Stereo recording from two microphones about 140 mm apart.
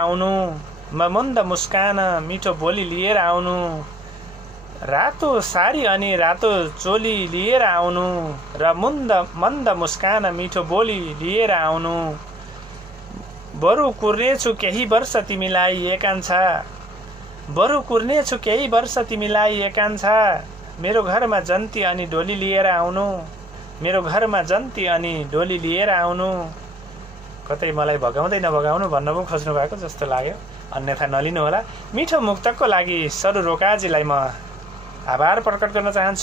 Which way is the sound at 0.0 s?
35° right (ahead or behind).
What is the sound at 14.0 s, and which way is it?
Speech, 40° right (ahead or behind).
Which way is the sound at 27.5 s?
40° right (ahead or behind).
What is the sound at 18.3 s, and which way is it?
Speech, 35° right (ahead or behind).